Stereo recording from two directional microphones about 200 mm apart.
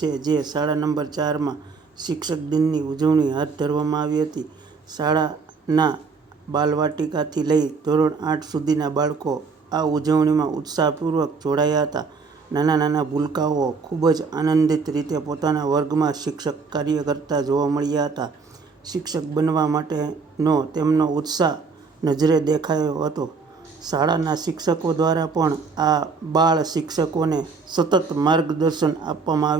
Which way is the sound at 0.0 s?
20° right (ahead or behind).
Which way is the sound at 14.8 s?
20° right (ahead or behind).